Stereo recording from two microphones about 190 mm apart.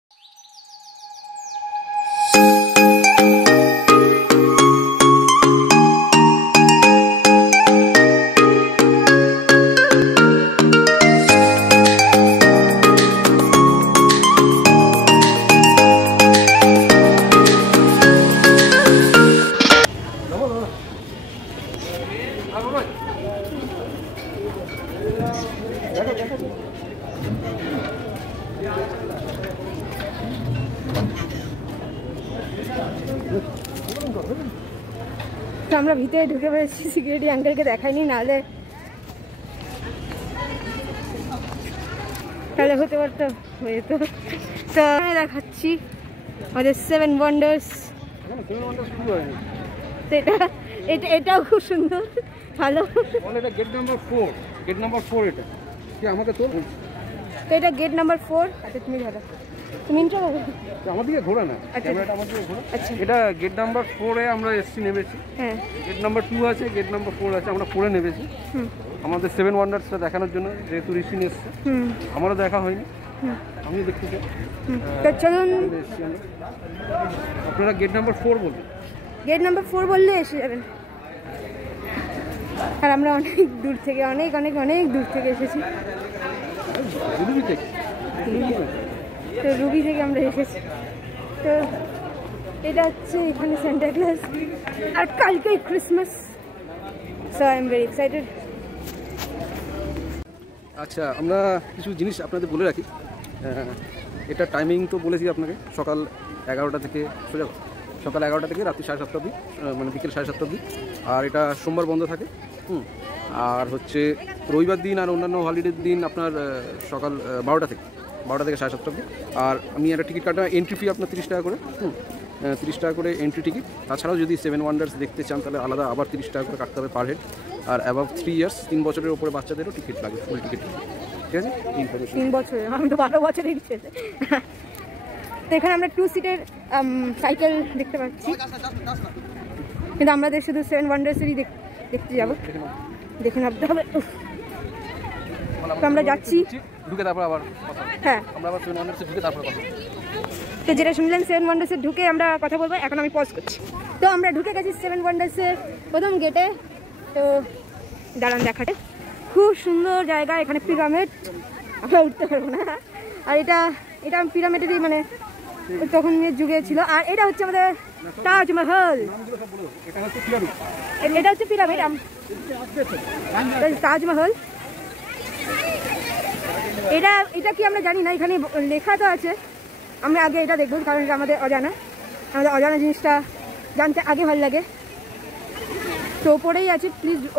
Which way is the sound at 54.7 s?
45° left (ahead or behind).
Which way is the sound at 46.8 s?
5° right (ahead or behind).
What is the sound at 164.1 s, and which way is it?
Speech, 15° right (ahead or behind).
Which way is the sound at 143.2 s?
15° right (ahead or behind).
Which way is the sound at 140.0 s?
20° right (ahead or behind).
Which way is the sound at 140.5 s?
15° right (ahead or behind).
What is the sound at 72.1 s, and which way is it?
Speech, 10° left (ahead or behind).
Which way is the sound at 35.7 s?
25° right (ahead or behind).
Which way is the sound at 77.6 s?
60° left (ahead or behind).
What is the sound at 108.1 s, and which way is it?
Speech, 10° left (ahead or behind).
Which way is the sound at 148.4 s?
10° left (ahead or behind).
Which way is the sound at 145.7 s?
10° right (ahead or behind).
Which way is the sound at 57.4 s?
15° right (ahead or behind).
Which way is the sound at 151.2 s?
20° right (ahead or behind).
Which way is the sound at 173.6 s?
10° right (ahead or behind).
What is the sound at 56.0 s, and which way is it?
Speech, 60° left (ahead or behind).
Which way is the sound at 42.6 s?
5° right (ahead or behind).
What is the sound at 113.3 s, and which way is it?
Speech, 5° left (ahead or behind).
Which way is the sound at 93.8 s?
Centre (ahead or behind).